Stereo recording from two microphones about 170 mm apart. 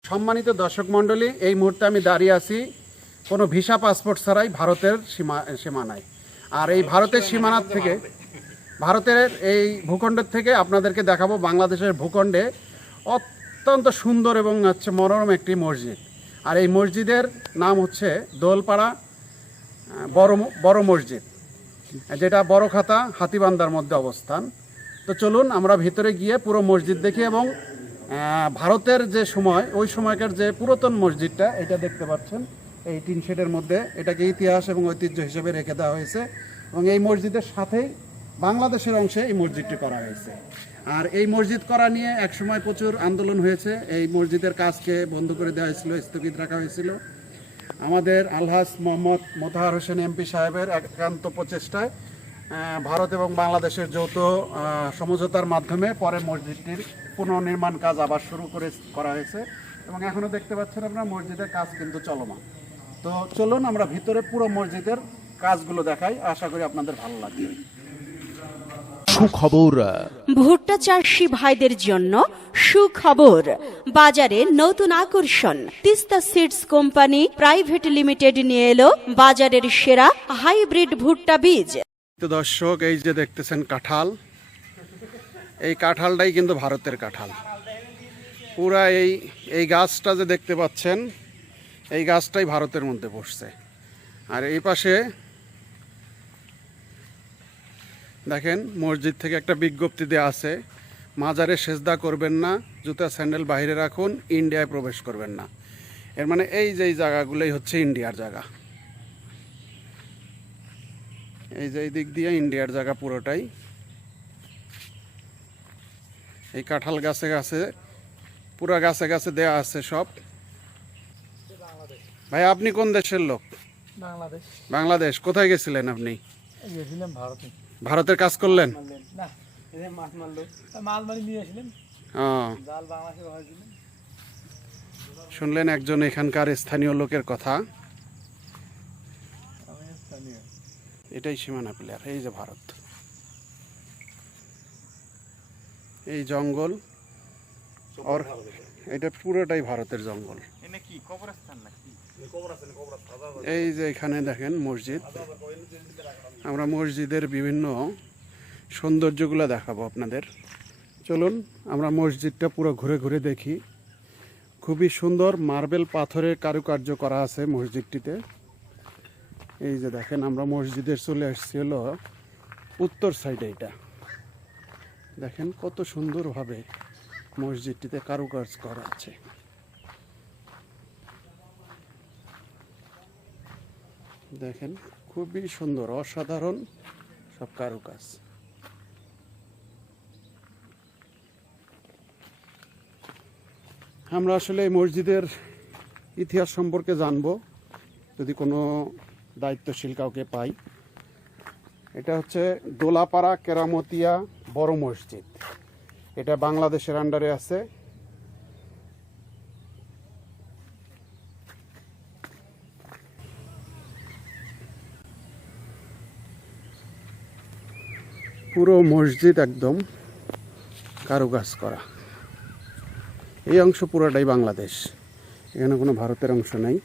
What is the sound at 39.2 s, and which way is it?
Speech, 45° right (ahead or behind).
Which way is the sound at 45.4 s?
75° right (ahead or behind).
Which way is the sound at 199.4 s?
5° right (ahead or behind).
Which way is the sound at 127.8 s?
Centre (ahead or behind).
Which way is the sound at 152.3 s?
20° left (ahead or behind).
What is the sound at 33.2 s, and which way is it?
Speech, 10° right (ahead or behind).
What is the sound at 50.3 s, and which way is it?
A man's voice, 15° right (ahead or behind).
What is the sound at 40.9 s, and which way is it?
A man's voice, 70° right (ahead or behind).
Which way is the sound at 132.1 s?
Centre (ahead or behind).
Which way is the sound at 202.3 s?
15° left (ahead or behind).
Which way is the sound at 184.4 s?
Centre (ahead or behind).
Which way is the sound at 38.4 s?
30° right (ahead or behind).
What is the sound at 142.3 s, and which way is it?
Speech, 20° right (ahead or behind).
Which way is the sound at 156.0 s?
25° right (ahead or behind).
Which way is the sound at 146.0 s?
5° right (ahead or behind).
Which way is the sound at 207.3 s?
Centre (ahead or behind).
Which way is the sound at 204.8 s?
15° left (ahead or behind).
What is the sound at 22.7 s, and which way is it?
Speech, 5° left (ahead or behind).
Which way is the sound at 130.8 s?
45° left (ahead or behind).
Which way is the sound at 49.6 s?
35° right (ahead or behind).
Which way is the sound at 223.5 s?
5° right (ahead or behind).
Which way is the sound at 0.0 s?
5° left (ahead or behind).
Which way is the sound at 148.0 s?
65° left (ahead or behind).